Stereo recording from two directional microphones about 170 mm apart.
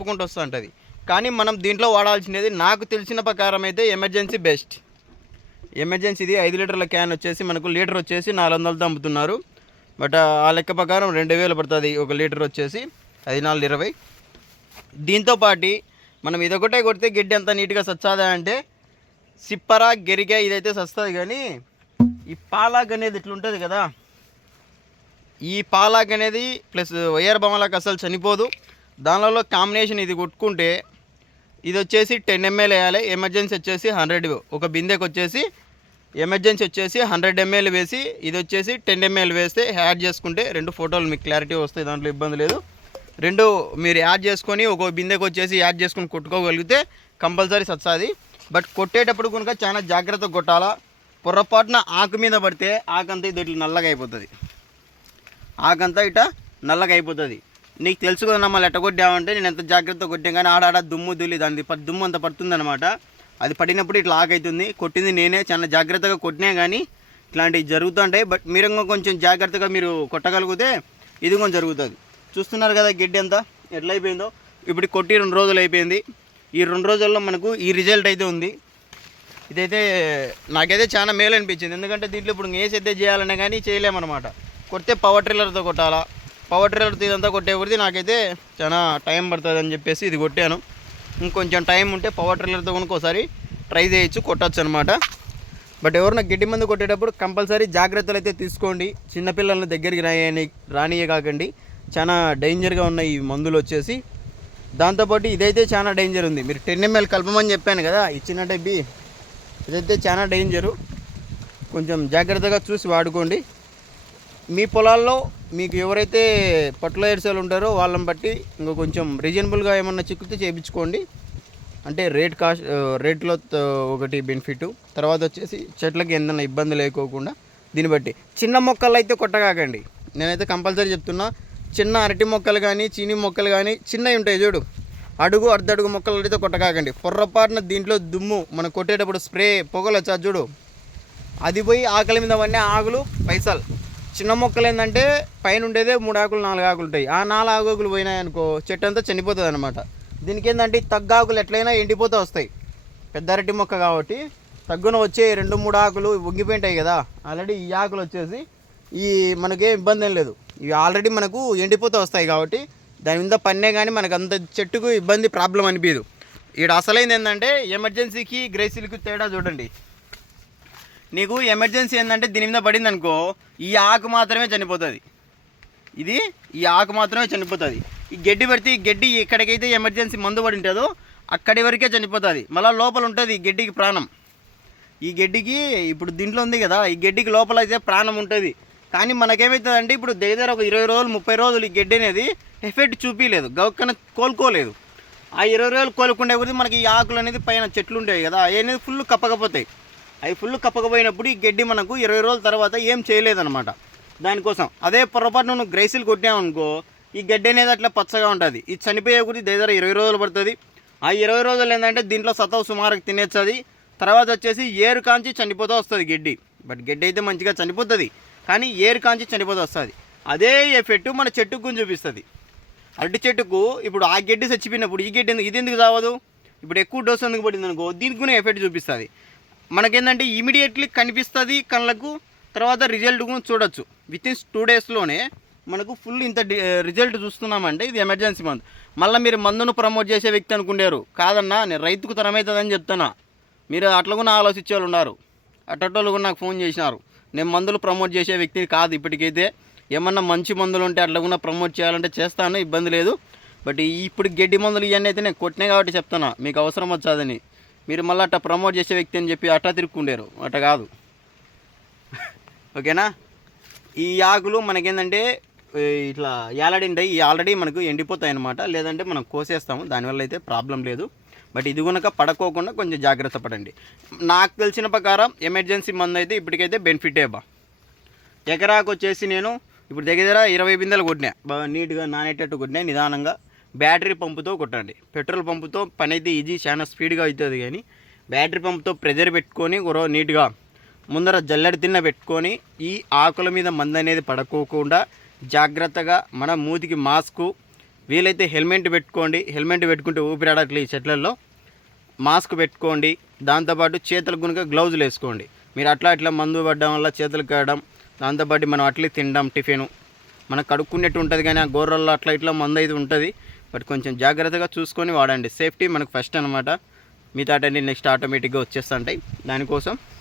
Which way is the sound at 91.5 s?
5° left (ahead or behind).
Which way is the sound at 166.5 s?
5° left (ahead or behind).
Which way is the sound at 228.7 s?
10° left (ahead or behind).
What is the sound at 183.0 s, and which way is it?
A man's voice, 10° left (ahead or behind).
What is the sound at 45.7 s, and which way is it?
Speech, 10° right (ahead or behind).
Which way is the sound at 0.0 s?
Centre (ahead or behind).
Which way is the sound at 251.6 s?
10° left (ahead or behind).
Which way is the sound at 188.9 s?
20° left (ahead or behind).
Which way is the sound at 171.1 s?
10° left (ahead or behind).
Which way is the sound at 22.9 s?
Centre (ahead or behind).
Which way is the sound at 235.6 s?
25° left (ahead or behind).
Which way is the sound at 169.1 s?
20° left (ahead or behind).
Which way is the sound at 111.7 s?
10° right (ahead or behind).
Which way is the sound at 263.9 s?
15° left (ahead or behind).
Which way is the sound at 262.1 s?
10° left (ahead or behind).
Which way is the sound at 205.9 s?
15° left (ahead or behind).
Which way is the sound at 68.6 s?
15° left (ahead or behind).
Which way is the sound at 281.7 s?
15° left (ahead or behind).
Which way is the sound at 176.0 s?
10° left (ahead or behind).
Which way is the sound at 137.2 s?
5° right (ahead or behind).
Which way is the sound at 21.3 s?
Centre (ahead or behind).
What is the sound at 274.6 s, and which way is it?
A man's voice, 10° left (ahead or behind).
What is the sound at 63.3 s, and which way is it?
Speech, 20° left (ahead or behind).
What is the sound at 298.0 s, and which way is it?
Speech, 10° left (ahead or behind).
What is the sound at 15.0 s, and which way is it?
A man's voice, 5° left (ahead or behind).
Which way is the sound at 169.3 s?
Centre (ahead or behind).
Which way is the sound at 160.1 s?
20° right (ahead or behind).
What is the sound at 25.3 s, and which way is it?
Speech, 5° left (ahead or behind).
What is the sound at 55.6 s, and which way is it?
Speech, 15° left (ahead or behind).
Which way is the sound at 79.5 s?
5° right (ahead or behind).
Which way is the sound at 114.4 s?
10° right (ahead or behind).